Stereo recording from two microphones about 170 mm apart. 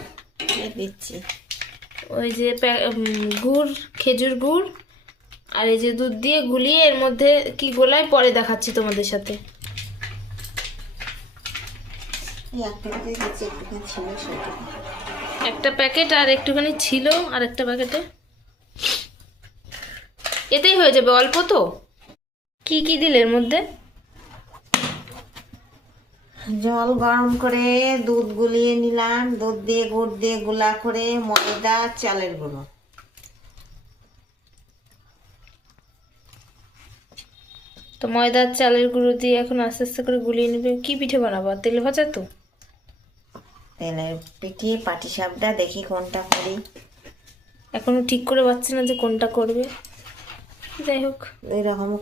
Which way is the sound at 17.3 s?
Centre (ahead or behind).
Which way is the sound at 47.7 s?
10° left (ahead or behind).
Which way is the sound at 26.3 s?
25° right (ahead or behind).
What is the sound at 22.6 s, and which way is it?
A woman's voice, 10° right (ahead or behind).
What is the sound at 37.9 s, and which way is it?
A woman's voice, 5° left (ahead or behind).